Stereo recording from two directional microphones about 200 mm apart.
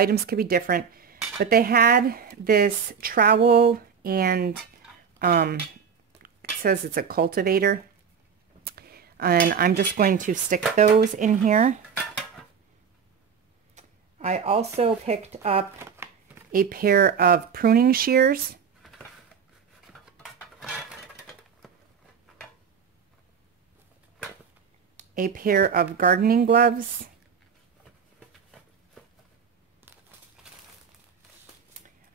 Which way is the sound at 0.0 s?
50° right (ahead or behind).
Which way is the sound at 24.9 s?
40° right (ahead or behind).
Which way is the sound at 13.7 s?
35° right (ahead or behind).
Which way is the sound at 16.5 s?
45° right (ahead or behind).